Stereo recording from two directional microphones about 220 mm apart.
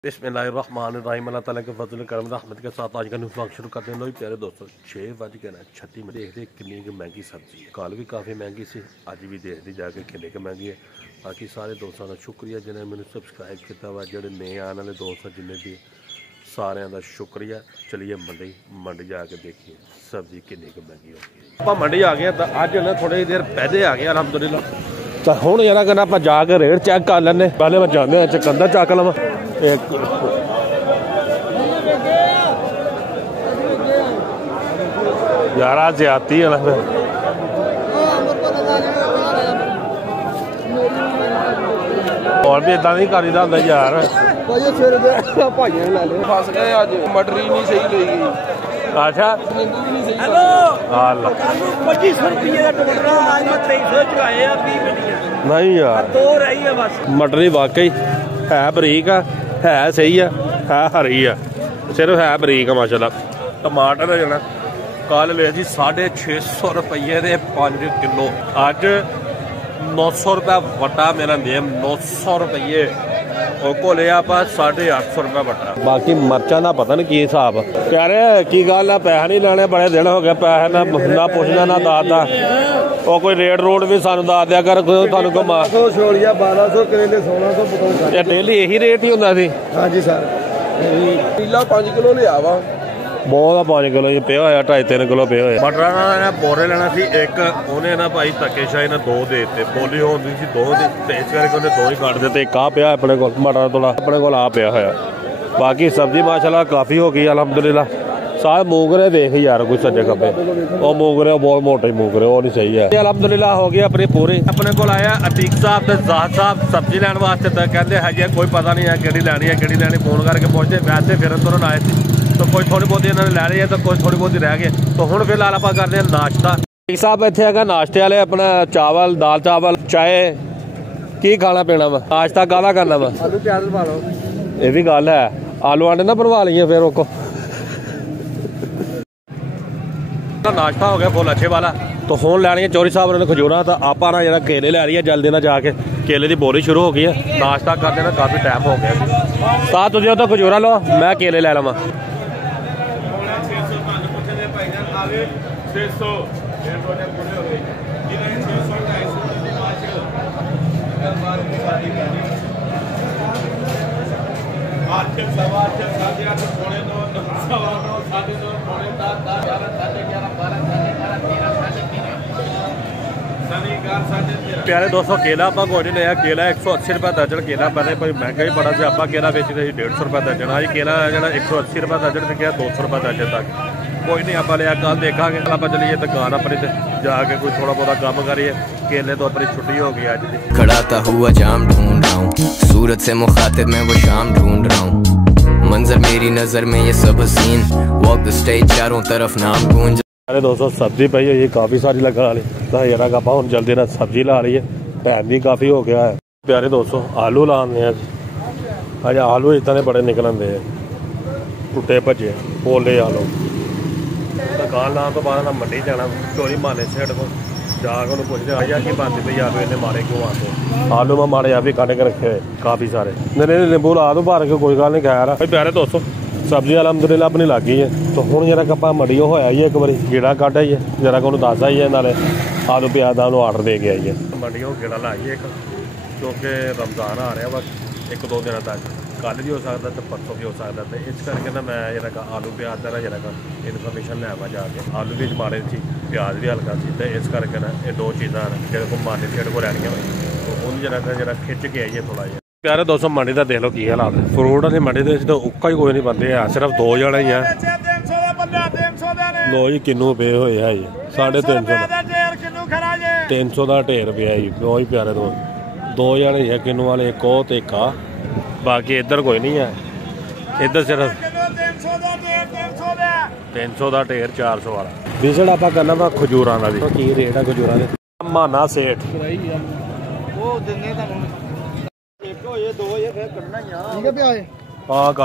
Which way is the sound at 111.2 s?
25° left (ahead or behind).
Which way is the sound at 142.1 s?
15° right (ahead or behind).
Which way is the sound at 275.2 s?
25° right (ahead or behind).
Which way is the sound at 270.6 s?
5° left (ahead or behind).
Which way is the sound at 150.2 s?
5° left (ahead or behind).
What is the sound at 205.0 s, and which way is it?
Music, 15° left (ahead or behind).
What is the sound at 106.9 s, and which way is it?
A man's voice, 15° right (ahead or behind).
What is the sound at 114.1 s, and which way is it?
A man's voice, 15° right (ahead or behind).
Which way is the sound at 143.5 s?
20° left (ahead or behind).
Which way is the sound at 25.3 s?
20° right (ahead or behind).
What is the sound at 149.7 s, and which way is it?
A man's voice, centre (ahead or behind).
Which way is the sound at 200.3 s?
10° left (ahead or behind).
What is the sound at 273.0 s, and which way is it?
Vehicle, 10° left (ahead or behind).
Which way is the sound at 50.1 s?
5° right (ahead or behind).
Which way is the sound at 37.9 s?
20° left (ahead or behind).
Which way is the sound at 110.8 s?
Centre (ahead or behind).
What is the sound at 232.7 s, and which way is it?
Speech, 20° left (ahead or behind).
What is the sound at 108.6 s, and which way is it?
Speech, 20° left (ahead or behind).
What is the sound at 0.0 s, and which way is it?
A man's voice, 5° left (ahead or behind).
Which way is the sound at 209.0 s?
5° left (ahead or behind).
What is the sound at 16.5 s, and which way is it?
A man's voice, centre (ahead or behind).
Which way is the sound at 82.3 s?
20° right (ahead or behind).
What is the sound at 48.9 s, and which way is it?
Speech, 10° left (ahead or behind).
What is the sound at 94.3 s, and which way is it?
A man's voice, 5° right (ahead or behind).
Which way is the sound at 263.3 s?
25° right (ahead or behind).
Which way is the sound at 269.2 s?
20° left (ahead or behind).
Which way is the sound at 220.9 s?
10° left (ahead or behind).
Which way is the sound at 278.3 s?
10° right (ahead or behind).